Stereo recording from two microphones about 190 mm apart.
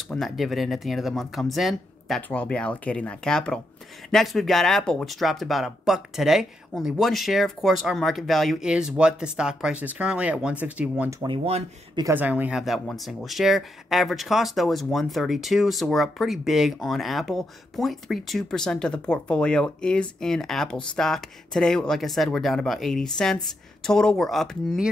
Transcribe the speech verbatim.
when that dividend at the end of the month comes in. That's where I'll be allocating that capital. Next, we've got Apple, which dropped about a buck today. Only one share. Of course, our market value is what the stock price is currently at one sixty-one twenty-one because I only have that one single share. Average cost, though, is one thirty-two, so we're up pretty big on Apple. zero point three two percent of the portfolio is in Apple stock. Today, like I said, we're down about eighty cents. Total, we're up near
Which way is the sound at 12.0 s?
10° right (ahead or behind).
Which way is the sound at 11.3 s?
30° right (ahead or behind).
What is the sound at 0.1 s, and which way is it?
Speech, centre (ahead or behind).